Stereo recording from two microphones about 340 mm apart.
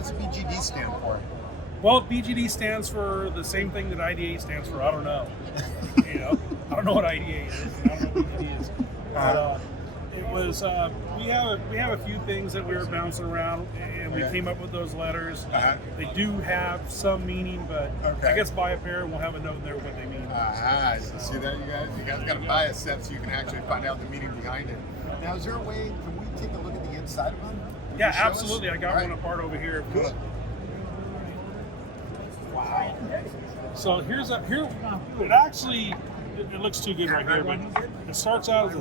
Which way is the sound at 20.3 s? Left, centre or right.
Left.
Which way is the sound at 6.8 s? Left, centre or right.
Centre.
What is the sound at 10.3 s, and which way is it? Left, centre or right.
Speech, centre.